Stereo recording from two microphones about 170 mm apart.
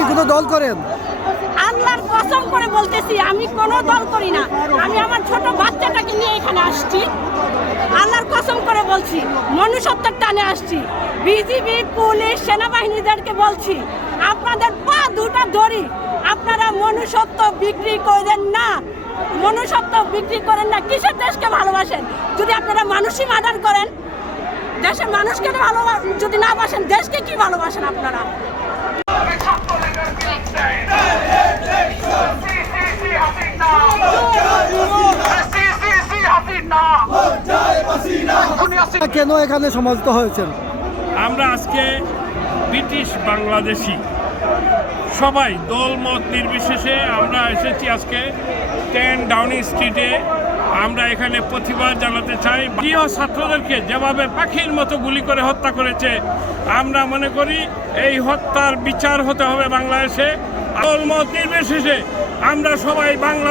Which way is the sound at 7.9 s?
Centre (ahead or behind).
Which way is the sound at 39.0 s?
15° left (ahead or behind).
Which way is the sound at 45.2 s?
10° right (ahead or behind).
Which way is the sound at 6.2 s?
35° right (ahead or behind).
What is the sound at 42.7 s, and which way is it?
A man's voice, 5° right (ahead or behind).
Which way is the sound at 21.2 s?
10° right (ahead or behind).